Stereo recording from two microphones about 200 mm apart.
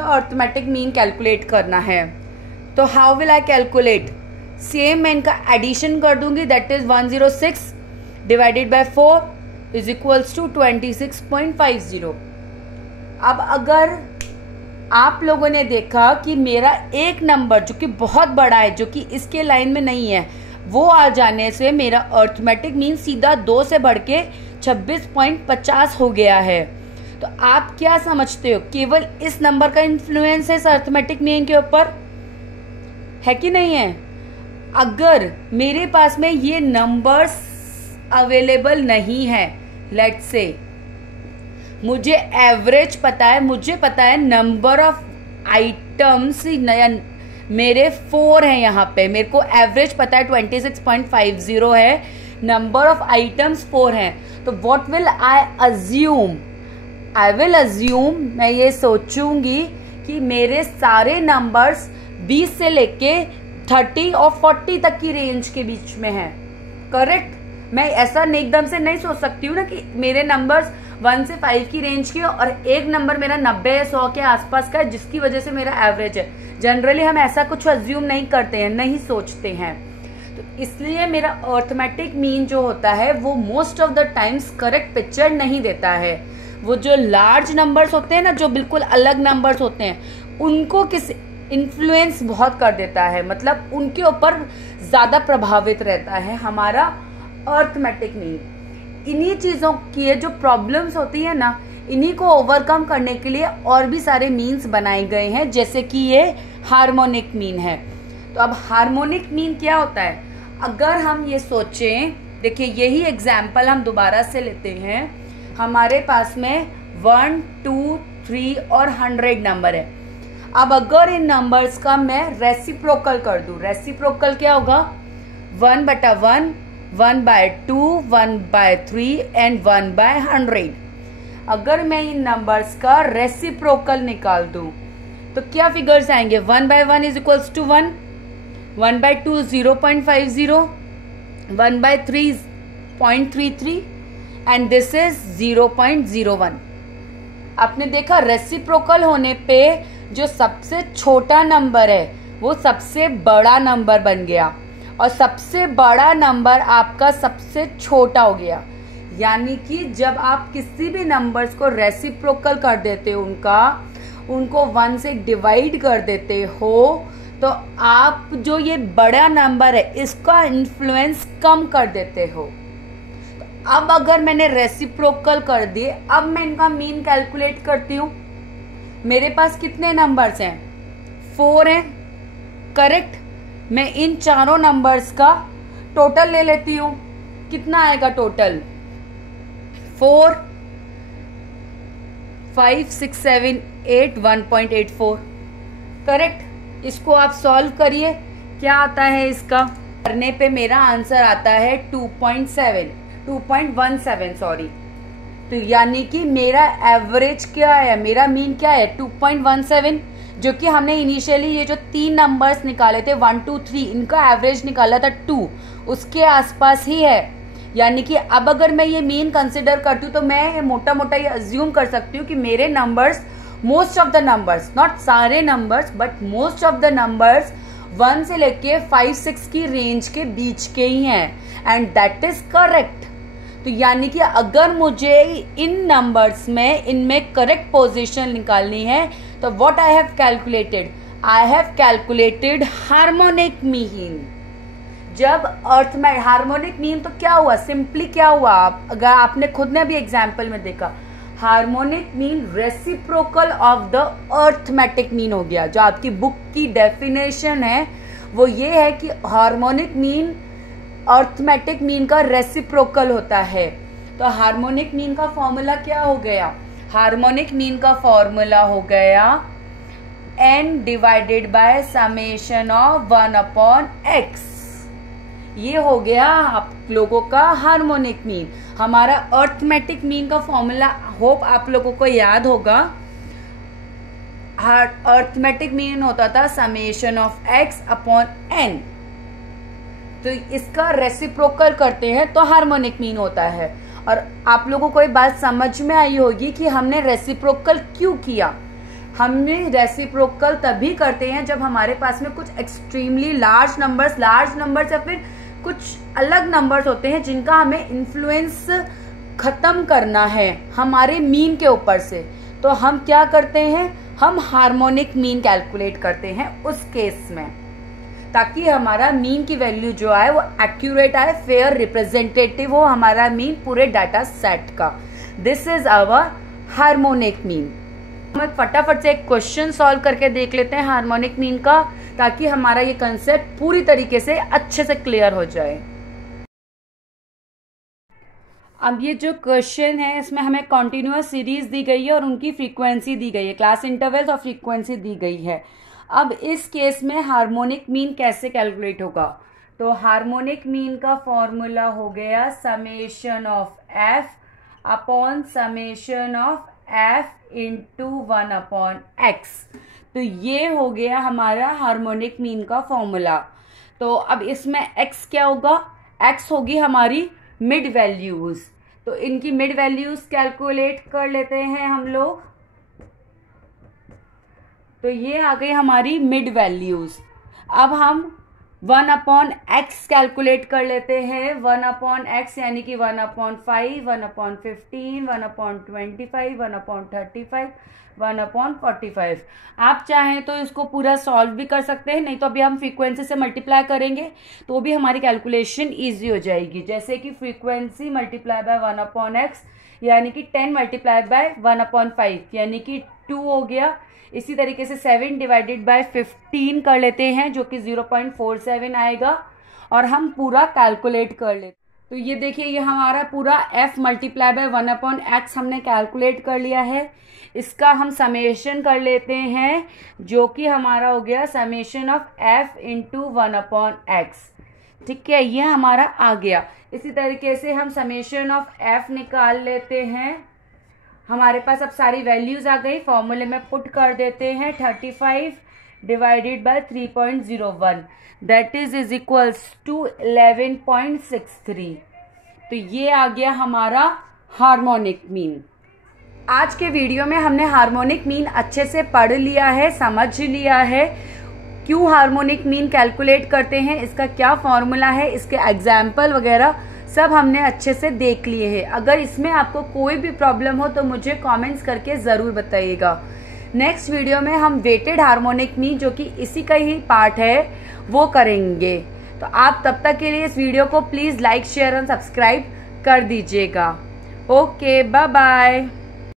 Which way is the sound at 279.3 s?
40° right (ahead or behind).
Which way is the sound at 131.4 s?
10° right (ahead or behind).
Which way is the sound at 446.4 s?
10° right (ahead or behind).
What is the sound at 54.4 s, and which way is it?
A woman's voice, 20° right (ahead or behind).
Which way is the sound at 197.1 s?
40° right (ahead or behind).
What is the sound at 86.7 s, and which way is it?
A woman's voice, 30° right (ahead or behind).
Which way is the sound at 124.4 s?
35° right (ahead or behind).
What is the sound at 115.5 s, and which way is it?
A woman's voice, 15° right (ahead or behind).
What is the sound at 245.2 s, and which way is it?
A woman's voice, 10° right (ahead or behind).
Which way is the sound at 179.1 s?
20° right (ahead or behind).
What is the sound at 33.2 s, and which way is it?
A woman's voice, 30° right (ahead or behind).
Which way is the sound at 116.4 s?
35° right (ahead or behind).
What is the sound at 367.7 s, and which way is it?
A woman's voice, 40° right (ahead or behind).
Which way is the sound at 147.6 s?
20° right (ahead or behind).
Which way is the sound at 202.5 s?
20° right (ahead or behind).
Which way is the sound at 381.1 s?
40° right (ahead or behind).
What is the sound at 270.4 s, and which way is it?
A woman's voice, 50° right (ahead or behind).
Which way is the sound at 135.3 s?
20° right (ahead or behind).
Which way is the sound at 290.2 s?
15° right (ahead or behind).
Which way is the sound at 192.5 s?
45° right (ahead or behind).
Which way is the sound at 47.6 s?
40° right (ahead or behind).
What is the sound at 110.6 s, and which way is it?
A woman's voice, 15° right (ahead or behind).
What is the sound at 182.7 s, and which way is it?
A woman's voice, 35° right (ahead or behind).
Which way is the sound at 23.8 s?
35° right (ahead or behind).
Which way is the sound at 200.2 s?
45° right (ahead or behind).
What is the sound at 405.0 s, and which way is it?
A woman's voice, 35° right (ahead or behind).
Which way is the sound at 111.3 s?
35° right (ahead or behind).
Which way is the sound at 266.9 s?
45° right (ahead or behind).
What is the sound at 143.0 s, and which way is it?
A woman's voice, 45° right (ahead or behind).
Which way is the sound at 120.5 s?
20° right (ahead or behind).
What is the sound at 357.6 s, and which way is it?
A woman's voice, 40° right (ahead or behind).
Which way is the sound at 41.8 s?
35° right (ahead or behind).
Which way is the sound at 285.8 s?
50° right (ahead or behind).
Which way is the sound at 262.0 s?
15° right (ahead or behind).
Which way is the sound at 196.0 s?
5° right (ahead or behind).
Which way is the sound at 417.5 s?
40° right (ahead or behind).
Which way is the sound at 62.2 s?
25° right (ahead or behind).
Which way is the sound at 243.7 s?
20° right (ahead or behind).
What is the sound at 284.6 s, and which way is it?
A woman's voice, 50° right (ahead or behind).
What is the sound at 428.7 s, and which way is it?
A woman's voice, 45° right (ahead or behind).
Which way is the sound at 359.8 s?
30° right (ahead or behind).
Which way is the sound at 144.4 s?
35° right (ahead or behind).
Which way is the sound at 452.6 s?
10° right (ahead or behind).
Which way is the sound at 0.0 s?
15° right (ahead or behind).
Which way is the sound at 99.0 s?
10° right (ahead or behind).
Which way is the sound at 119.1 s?
45° right (ahead or behind).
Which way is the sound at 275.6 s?
10° right (ahead or behind).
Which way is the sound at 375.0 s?
40° right (ahead or behind).